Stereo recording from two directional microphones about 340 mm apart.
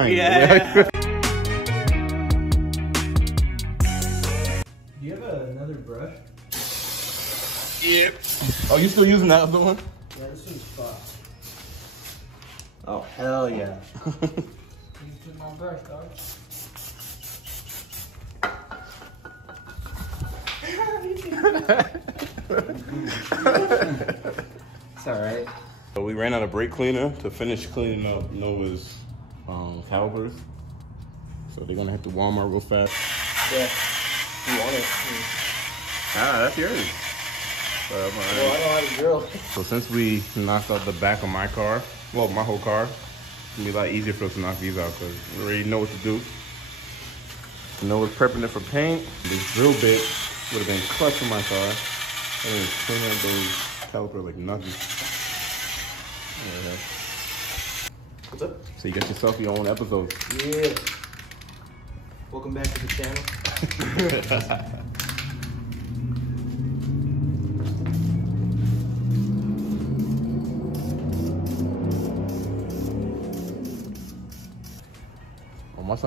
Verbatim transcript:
Yeah. Do you have a, another brush? Yep. Oh, you still using that other one? Yeah, this one's fucked. Oh, hell yeah. Use my brush, dog. It's alright. So we ran out of brake cleaner to finish cleaning up Noah's um, calipers. So they're gonna hit the Walmart real fast. Yeah. You want it? Ah, that's yours. Uh, well, I don't have a drill. So since we knocked out the back of my car, well, my whole car, it's gonna be a lot easier for us to knock these out because we already know what to do. Noah's prepping it for paint. This drill bit would have been clutch for my car. I didn't clean up those calipers like nothing. Yeah. What's up? So you got yourself your own episode. Yeah. Welcome back to the channel.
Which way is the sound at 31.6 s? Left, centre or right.
Centre.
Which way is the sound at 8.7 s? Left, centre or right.
Centre.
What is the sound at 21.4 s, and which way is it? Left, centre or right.
Speech, centre.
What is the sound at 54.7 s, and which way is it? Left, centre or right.
Rub, centre.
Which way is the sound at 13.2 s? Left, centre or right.
Centre.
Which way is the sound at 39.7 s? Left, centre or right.
Centre.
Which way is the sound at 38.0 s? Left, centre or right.
Centre.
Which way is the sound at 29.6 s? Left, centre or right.
Centre.